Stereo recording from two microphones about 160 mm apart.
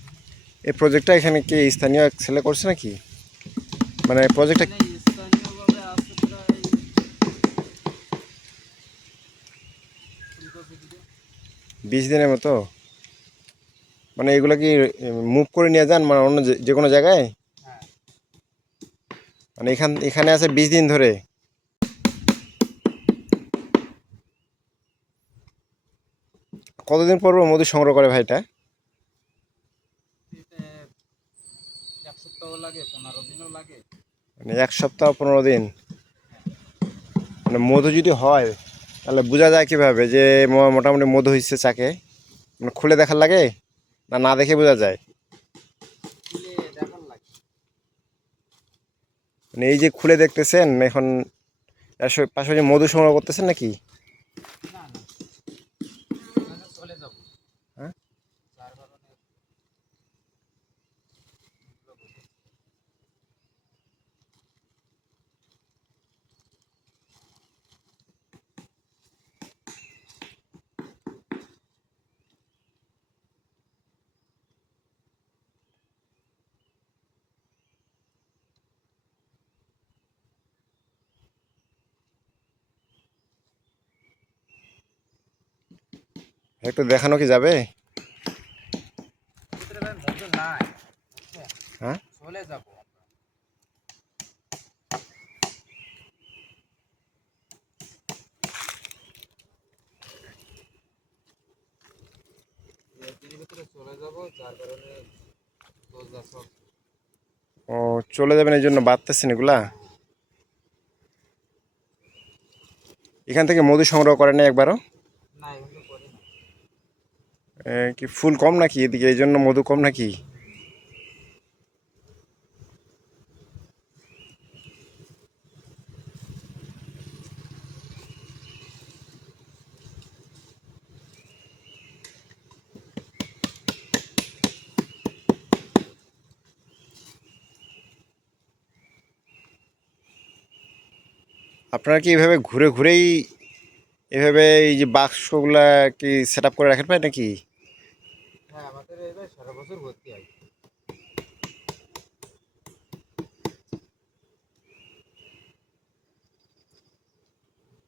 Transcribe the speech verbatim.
এই প্রজেক্টটা এখানে কি স্থানীয় এক ছেলে করছে নাকি? মানে প্রজেক্টটা স্থানীয়ভাবে আছে প্রায় বিশ দিনের মতো। মানে এগুলো কি মুভ করে নিয়ে যান মানে অন্য যে কোনো জায়গায়? হ্যাঁ, মানে এখান এখানে আছে বিশ দিন ধরে। কতদিন পর মধু সংগ্রহ করে ভাইটা? এক সপ্তাহ লাগে, পনেরো দিনও লাগে। মানে এক সপ্তাহ পনেরো দিন। মানে মধু যদি হয় তাহলে বোঝা যায় কীভাবে যে মোটামুটি মধু হচ্ছে চাকে? মানে খুলে দেখার লাগে না না দেখে বোঝা যায়? মানে এই যে খুলে দেখতেছেন এখন পাশাপাশি মধু সংগ্রহ করতেছেন নাকি? একটু দেখানো কি যাবে? হ্যাঁ, চলে যাব। ও চলে যাবেন এই জন্য বাঁধতেছেন এগুলা? এখান থেকে মধু সংগ্রহ করেন না একবারও? কি ফুল কম নাকি এদিকে, এই জন্য মধু কম নাকি? আপনারা কি এভাবে ঘুরে ঘুরেই এভাবে এই যে বাক্সগুলা কি সেট আপ করে রাখেন পায় নাকি? হ্যাঁ, আমাদের এবার সারা বছর ভর্তি হয়।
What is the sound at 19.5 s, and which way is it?
Speech, 20° left (ahead or behind).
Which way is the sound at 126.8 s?
55° left (ahead or behind).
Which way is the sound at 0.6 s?
20° left (ahead or behind).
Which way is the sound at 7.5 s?
Centre (ahead or behind).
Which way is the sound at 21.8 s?
10° left (ahead or behind).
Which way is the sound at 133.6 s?
30° left (ahead or behind).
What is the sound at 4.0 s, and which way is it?
Speech, 15° left (ahead or behind).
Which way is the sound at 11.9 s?
20° left (ahead or behind).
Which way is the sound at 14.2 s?
20° left (ahead or behind).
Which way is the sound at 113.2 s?
10° left (ahead or behind).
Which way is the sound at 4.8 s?
15° left (ahead or behind).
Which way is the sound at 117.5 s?
15° left (ahead or behind).